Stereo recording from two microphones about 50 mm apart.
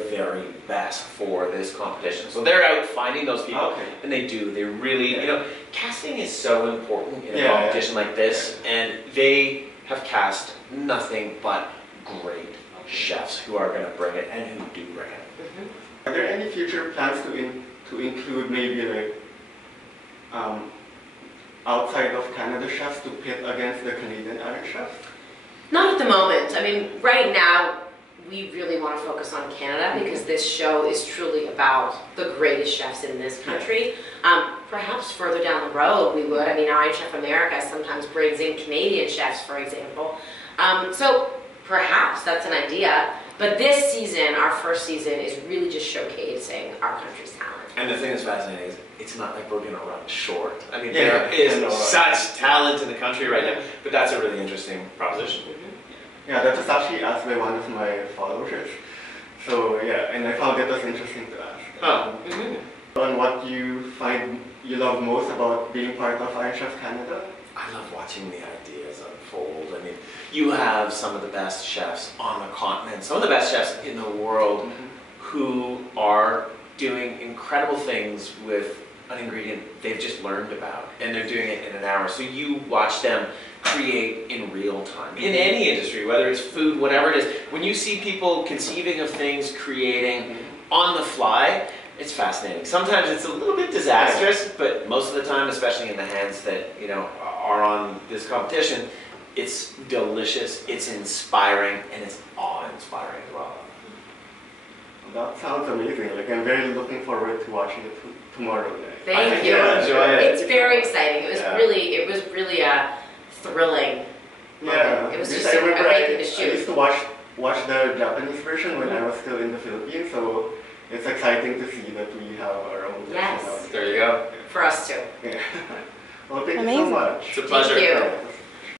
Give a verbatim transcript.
very best for this competition. So they're out finding those people, okay. and they do. They really, yeah. you know, casting is so important in a yeah, competition yeah. like this, yeah. and they have cast nothing but great chefs who are going to bring it and who do bring it. Mm-hmm. Are there any future plans to in, to include maybe like um, outside of Canada chefs to pit against the Canadian Iron chefs? Not at the moment. I mean, right now, we really want to focus on Canada because this show is truly about the greatest chefs in this country. Um, perhaps further down the road we would. I mean, Iron Chef America sometimes brings in Canadian chefs, for example. Um, so perhaps that's an idea. But this season, our first season, is really just showcasing our country's talent. And the thing that's fascinating is it's not like we're going to run short. I mean, yeah, there is such talent in the country right now. But that's a really interesting proposition. Mm-hmm. Yeah, that was actually asked by one of my followers. So yeah, and I found that was interesting to ask. Oh. Mm-hmm. On what you find you love most about being part of Iron Chef Canada? I love watching the ideas unfold. I mean, you have some of the best chefs on the continent, some of the best chefs in the world mm-hmm. who are doing incredible things with an ingredient they've just learned about, and they're doing it in an hour. So you watch them create in real time. In any industry, whether it's food, whatever it is, when you see people conceiving of things, creating on the fly, it's fascinating. Sometimes it's a little bit disastrous, but most of the time, especially in the hands that, you know, are on this competition, it's delicious, it's inspiring, and it's awe-inspiring as well. That sounds amazing. Like, I'm very looking forward to watching it tomorrow night. Thank you. Enjoy it. It's very exciting. It was yeah. really, it was really a thrilling moment. Yeah. It was just I remember I, to shoot. I used to watch watch the Japanese version when mm-hmm. I was still in the Philippines, so it's exciting to see that we have our own version. Yes. Now. There you go. For us too. Yeah. Well, thank amazing. you so much. It's a pleasure. Thank you.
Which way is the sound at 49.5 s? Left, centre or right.
Centre.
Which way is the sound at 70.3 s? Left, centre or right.
Centre.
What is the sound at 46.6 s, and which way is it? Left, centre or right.
A man's voice, centre.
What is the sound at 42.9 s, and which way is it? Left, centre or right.
A woman's voice, centre.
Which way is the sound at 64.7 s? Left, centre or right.
Centre.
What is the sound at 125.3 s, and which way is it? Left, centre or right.
A man's voice, right.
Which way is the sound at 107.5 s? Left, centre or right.
Right.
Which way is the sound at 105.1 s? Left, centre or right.
Centre.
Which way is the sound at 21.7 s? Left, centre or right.
Centre.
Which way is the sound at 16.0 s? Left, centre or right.
Right.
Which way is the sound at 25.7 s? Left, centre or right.
Centre.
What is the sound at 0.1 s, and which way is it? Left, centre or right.
A man's voice, centre.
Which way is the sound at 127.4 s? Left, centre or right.
Centre.